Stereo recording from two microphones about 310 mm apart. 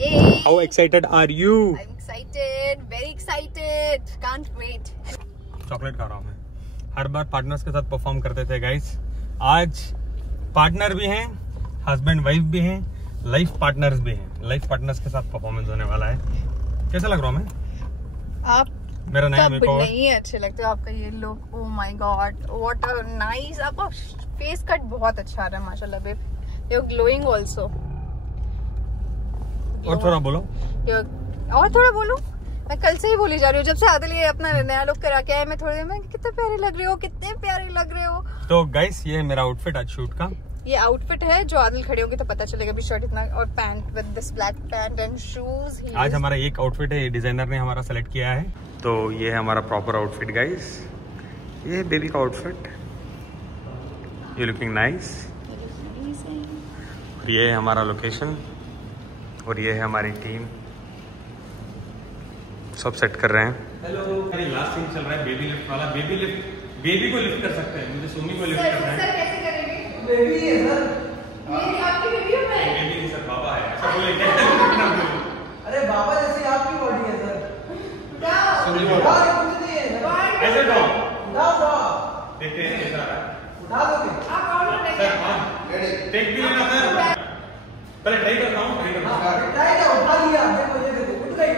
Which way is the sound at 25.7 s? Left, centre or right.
Centre.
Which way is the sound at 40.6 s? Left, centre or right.
Centre.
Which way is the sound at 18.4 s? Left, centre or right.
Left.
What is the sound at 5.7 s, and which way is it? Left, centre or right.
A man's voice, centre.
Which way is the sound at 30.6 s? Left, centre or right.
Centre.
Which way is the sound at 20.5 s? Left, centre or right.
Centre.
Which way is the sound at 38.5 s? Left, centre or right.
Centre.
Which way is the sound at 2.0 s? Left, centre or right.
Centre.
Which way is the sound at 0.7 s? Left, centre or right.
Centre.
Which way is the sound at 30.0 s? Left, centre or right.
Centre.